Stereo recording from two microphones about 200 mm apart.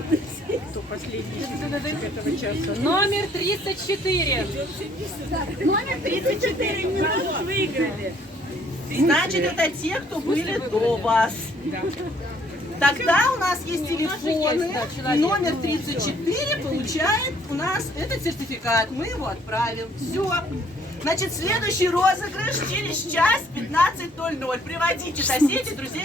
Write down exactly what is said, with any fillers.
Кто последний этого часа? Номер тридцать четыре. Номер тридцать четыре. Мы выиграли. Значит, это те, кто были до вас. Тогда у нас есть телефоны. Номер тридцать четыре получает у нас этот сертификат. Мы его отправим. Все. Значит, следующий розыгрыш через час пятнадцать ноль ноль. Приводите соседей, друзей.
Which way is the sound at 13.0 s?
10° left (ahead or behind).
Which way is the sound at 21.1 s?
15° left (ahead or behind).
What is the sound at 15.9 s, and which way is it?
Speech, 20° left (ahead or behind).